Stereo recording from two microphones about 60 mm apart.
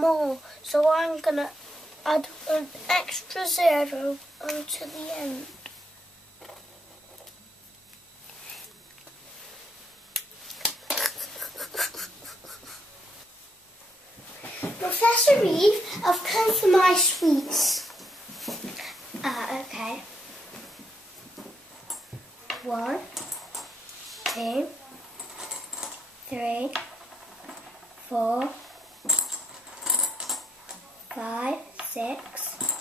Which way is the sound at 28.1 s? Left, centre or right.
Centre.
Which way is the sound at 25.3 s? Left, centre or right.
Centre.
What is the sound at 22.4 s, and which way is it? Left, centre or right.
Dishes, centre.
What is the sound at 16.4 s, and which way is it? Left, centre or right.
A child's voice, centre.